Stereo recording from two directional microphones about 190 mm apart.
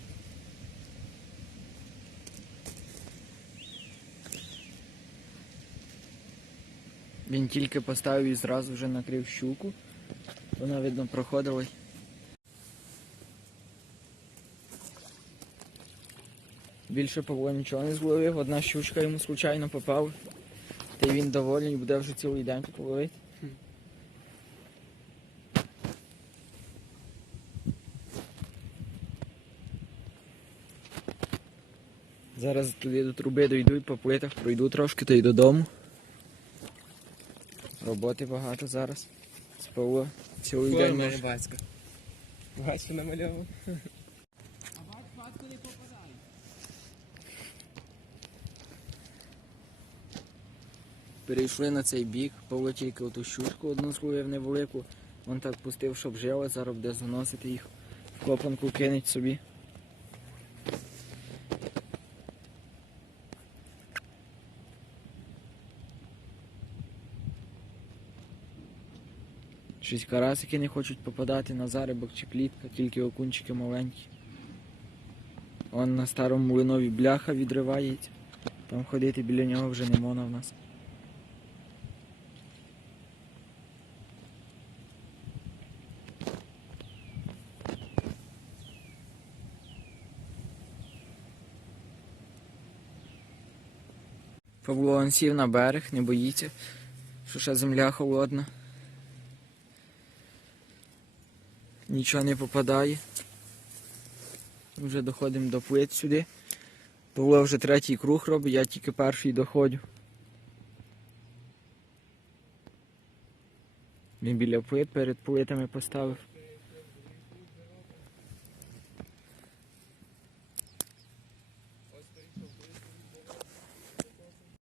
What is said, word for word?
Він тільки поставив і зразу вже накрив щуку. Вона, видно, проходила. Більше Павло нічого не зловив, одна щучка йому случайно попала. Та й він довольний, буде вже цілий день тут ловити. Зараз туди до труби дойду і по плитах пройду трошки, та й додому. Роботи багато зараз. З Павло цілий день наш. Батько. Батько намальовував. А батько не попадає. Перейшли на цей бік. Павло тільки оту щучку одну зловив невелику. Вон так пустив, щоб жила. Зараз буде заносити їх в копанку, кинуть собі. Щось карасики не хочуть попадати на зарибок чи клітка, тільки окунчики маленькі. Он на старому млинові бляха відривається. Там ходити біля нього вже не можна в нас. Павло он сів на берег, не боїться, що ще земля холодна. Нічого не попадає. Вже доходимо до плит сюди. Павло вже третій круг робить, я тільки перший доходжу. Він біля плит, перед плитами поставив.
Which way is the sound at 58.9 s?
15° left (ahead or behind).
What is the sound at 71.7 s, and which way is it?
Speech, 20° left (ahead or behind).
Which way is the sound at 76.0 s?
25° left (ahead or behind).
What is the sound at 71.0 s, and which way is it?
A man's voice, centre (ahead or behind).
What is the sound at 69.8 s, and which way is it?
Speech, 20° left (ahead or behind).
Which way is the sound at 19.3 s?
30° left (ahead or behind).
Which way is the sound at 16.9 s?
20° left (ahead or behind).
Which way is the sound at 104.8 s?
10° right (ahead or behind).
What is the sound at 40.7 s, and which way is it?
Speech, 60° left (ahead or behind).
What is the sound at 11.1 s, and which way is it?
Speech, 5° left (ahead or behind).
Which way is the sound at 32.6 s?
25° left (ahead or behind).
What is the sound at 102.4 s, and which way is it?
Speech, 5° left (ahead or behind).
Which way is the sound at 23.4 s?
55° left (ahead or behind).